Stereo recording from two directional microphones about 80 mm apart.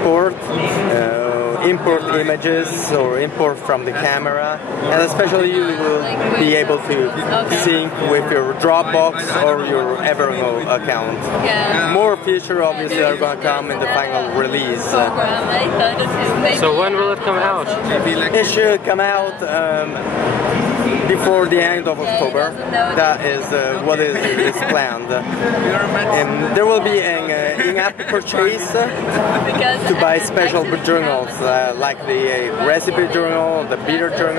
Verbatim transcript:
export, uh, import images or import from the camera, and especially you will be able to sync with your Dropbox or your Evernote account. Yeah. More features obviously are going to come in the final release. So when will it come out? It should come out um, before the end of October. That is uh, what is, is planned. And there will be an uh, in-app purchase to buy special journals uh, like the uh, recipe journal, the beer journal.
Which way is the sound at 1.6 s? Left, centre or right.
Left.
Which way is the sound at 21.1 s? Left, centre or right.
Left.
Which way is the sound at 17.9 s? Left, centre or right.
Left.